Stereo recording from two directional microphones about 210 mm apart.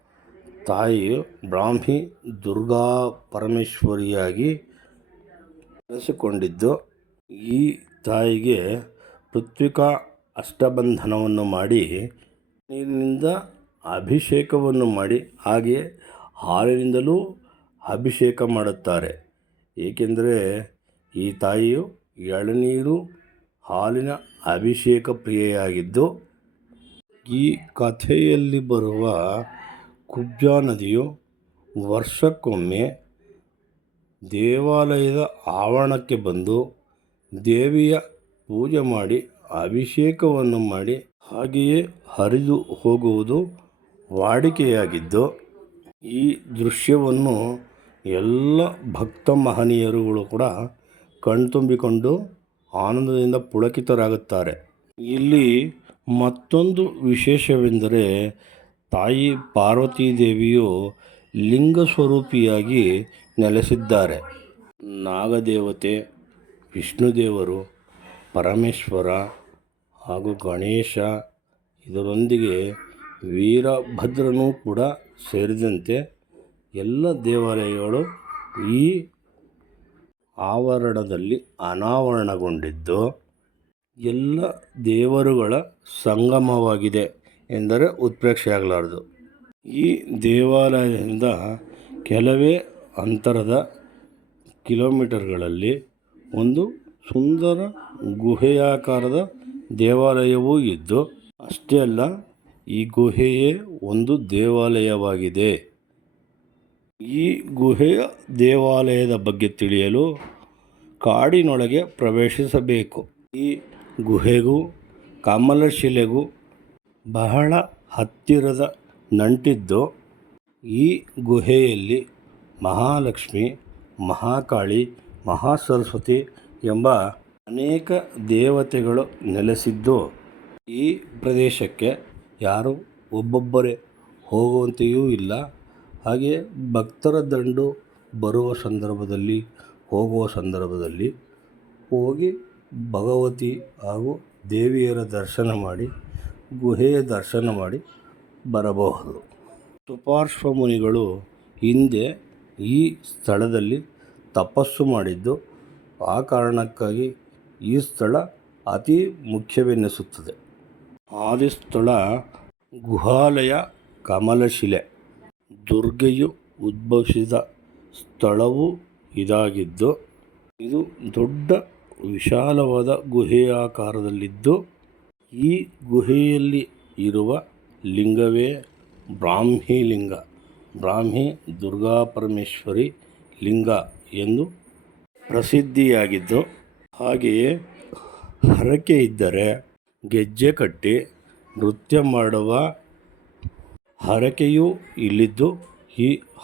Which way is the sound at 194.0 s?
35° right (ahead or behind).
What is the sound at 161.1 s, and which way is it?
A man's voice, 35° right (ahead or behind).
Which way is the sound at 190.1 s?
45° right (ahead or behind).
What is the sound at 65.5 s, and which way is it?
Speech, 30° right (ahead or behind).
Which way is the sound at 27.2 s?
30° right (ahead or behind).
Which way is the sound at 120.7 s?
35° right (ahead or behind).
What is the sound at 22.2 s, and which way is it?
Speech, 15° right (ahead or behind).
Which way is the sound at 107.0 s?
35° right (ahead or behind).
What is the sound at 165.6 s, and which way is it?
A man's voice, 40° right (ahead or behind).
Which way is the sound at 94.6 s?
30° right (ahead or behind).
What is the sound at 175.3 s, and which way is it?
Speech, 35° right (ahead or behind).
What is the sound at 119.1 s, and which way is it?
Speech, 20° right (ahead or behind).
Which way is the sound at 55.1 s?
35° right (ahead or behind).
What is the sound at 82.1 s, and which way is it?
Speech, 15° right (ahead or behind).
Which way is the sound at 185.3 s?
35° right (ahead or behind).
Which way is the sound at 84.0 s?
30° right (ahead or behind).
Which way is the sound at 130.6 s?
30° right (ahead or behind).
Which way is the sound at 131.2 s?
30° right (ahead or behind).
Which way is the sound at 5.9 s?
25° right (ahead or behind).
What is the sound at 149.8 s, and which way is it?
A man's voice, 30° right (ahead or behind).